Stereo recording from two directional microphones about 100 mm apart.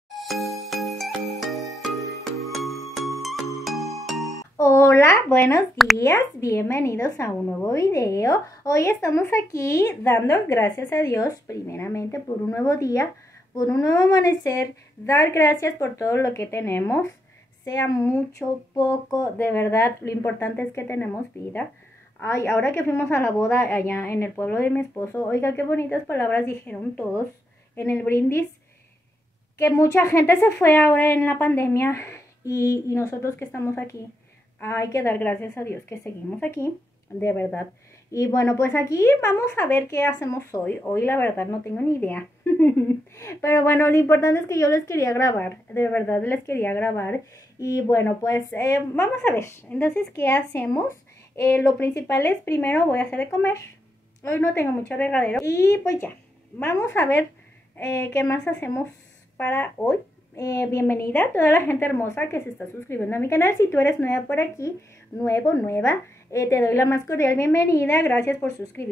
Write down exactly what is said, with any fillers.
Hola, buenos días, bienvenidos a un nuevo video. Hoy estamos aquí dando gracias a Dios primeramente por un nuevo día, por un nuevo amanecer, dar gracias por todo lo que tenemos, sea mucho, poco, de verdad, lo importante es que tenemos vida. Ay, ahora que fuimos a la boda allá en el pueblo de mi esposo, oiga, qué bonitas palabras dijeron todos en el brindis, que mucha gente se fue ahora en la pandemia y, y nosotros que estamos aquí, hay que dar gracias a Dios que seguimos aquí, de verdad. Y bueno, pues aquí vamos a ver qué hacemos hoy. Hoy la verdad no tengo ni idea. Pero bueno, lo importante es que yo les quería grabar. De verdad les quería grabar. Y bueno, pues eh, vamos a ver. Entonces, ¿qué hacemos? Eh, lo principal es, primero voy a hacer de comer. Hoy no tengo mucho regadero. Y pues ya, vamos a ver eh, qué más hacemos para hoy. Eh, bienvenida a toda la gente hermosa que se está suscribiendo a mi canal. Si tú eres nueva por aquí, nuevo, nueva, eh, te doy la más cordial bienvenida. Gracias por suscribirte.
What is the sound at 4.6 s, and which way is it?
A woman's voice, 30° left (ahead or behind).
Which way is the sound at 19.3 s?
25° left (ahead or behind).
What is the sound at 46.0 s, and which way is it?
Speech, 20° left (ahead or behind).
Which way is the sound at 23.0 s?
25° left (ahead or behind).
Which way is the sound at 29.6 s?
30° left (ahead or behind).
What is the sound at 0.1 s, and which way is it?
Music, centre (ahead or behind).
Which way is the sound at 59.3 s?
20° left (ahead or behind).